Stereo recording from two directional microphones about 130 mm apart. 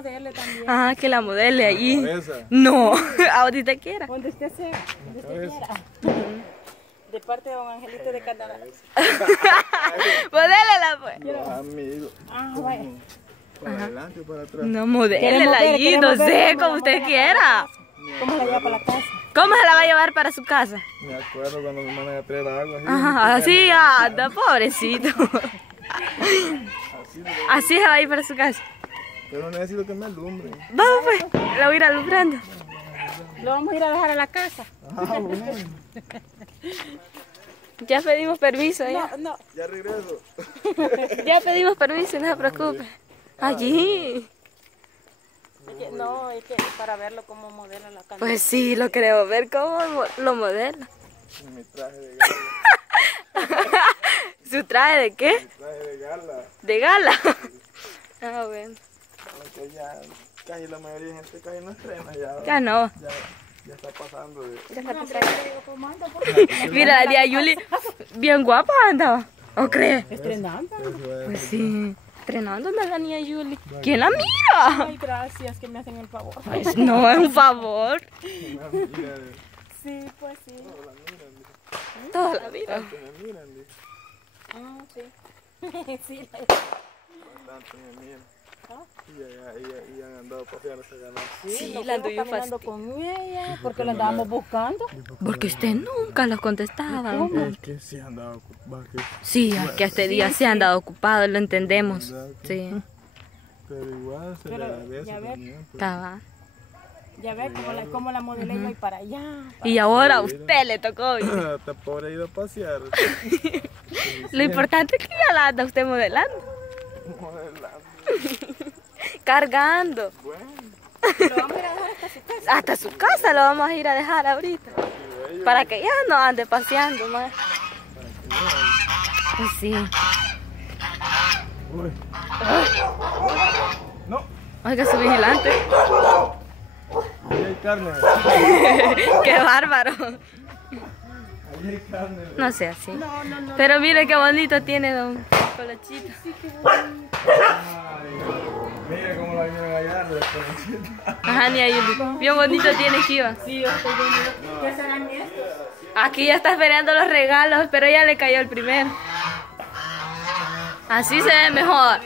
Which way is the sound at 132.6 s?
50° right (ahead or behind).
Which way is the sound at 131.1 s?
50° right (ahead or behind).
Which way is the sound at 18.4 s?
65° left (ahead or behind).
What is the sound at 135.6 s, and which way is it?
Speech, 40° right (ahead or behind).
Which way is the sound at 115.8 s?
10° right (ahead or behind).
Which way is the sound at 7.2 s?
55° left (ahead or behind).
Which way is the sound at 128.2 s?
90° right.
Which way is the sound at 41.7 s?
25° right (ahead or behind).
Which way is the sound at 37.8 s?
Centre (ahead or behind).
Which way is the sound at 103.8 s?
20° right (ahead or behind).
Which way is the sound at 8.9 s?
15° right (ahead or behind).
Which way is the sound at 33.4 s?
65° left (ahead or behind).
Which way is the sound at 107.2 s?
60° left (ahead or behind).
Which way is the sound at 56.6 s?
Centre (ahead or behind).